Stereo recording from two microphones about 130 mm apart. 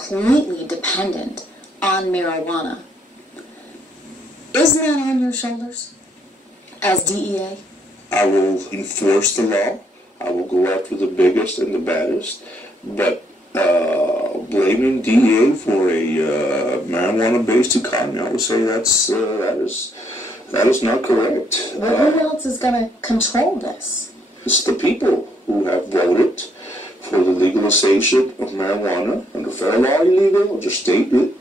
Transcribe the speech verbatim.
completely dependent on marijuana. Isn't that on your shoulders as D E A? I will enforce the law. I will go after the biggest and the baddest. But uh, blaming D E A for a uh, marijuana-based economy, I would say that's uh, that is that is not correct. Well, uh, who else is going to control this? It's the people who have voted for the legalization of marijuana under federal law illegal, or just state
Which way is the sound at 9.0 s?
15° left (ahead or behind).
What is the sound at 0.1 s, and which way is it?
Speech, 10° left (ahead or behind).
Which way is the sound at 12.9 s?
15° left (ahead or behind).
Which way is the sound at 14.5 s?
15° left (ahead or behind).